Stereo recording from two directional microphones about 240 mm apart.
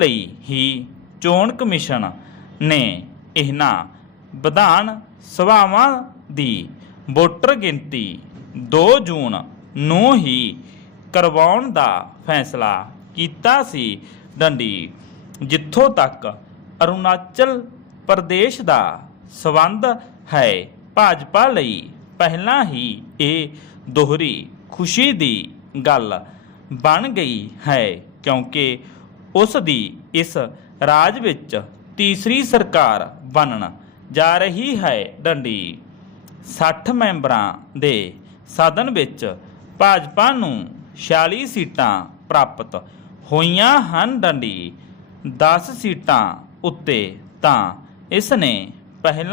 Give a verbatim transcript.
ਤਈ ਹੀ ਚੋਣ ਕਮਿਸ਼ਨ ਨੇ ਇਹਨਾਂ ਵਿਧਾਨ ਸਭਾਵਾਂ ਦੀ ਵੋਟਰ ਗਿਣਤੀ ਦੋ ਜੂਨ ਨੂੰ ਹੀ ਕਰਵਾਉਣ ਦਾ ਫੈਸਲਾ ਕੀਤਾ ਸੀ। ਡੰਡੀ ਜਿੱਥੋਂ ਤੱਕ ਅਰੁਣਾਚਲ ਪ੍ਰਦੇਸ਼ ਦਾ ਸੰਬੰਧ ਹੈ, ਭਾਜਪਾ ਲਈ ਪਹਿਲਾਂ ਹੀ ਇਹ ਦੋਹਰੀ ਖੁਸ਼ੀ ਦੀ ਗੱਲ ਬਣ ਗਈ ਹੈ ਕਿਉਂਕਿ ਉਸ ਦੀ ਇਸ ਰਾਜ ਵਿੱਚ ਤੀਸਰੀ ਸਰਕਾਰ ਬਣਨ ਜਾ ਰਹੀ ਹੈ। ਡੰਡੀ ਸੱਠ ਮੈਂਬਰਾਂ ਦੇ ਸਦਨ ਵਿੱਚ ਭਾਜਪਾ ਨੂੰ ਛਿਆਲੀ ਸੀਟਾਂ ਪ੍ਰਾਪਤ ਹੋਈਆਂ ਹਨ। ਡੰਡੀ ਦਸ ਸੀਟਾਂ ਉੱਤੇ ਤਾਂ ਇਸ ਨੇ ਪਹਿਲਾਂ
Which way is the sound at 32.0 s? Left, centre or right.
Left.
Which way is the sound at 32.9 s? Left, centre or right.
Left.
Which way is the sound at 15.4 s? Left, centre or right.
Left.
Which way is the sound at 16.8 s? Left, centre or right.
Left.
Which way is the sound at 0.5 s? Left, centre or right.
Left.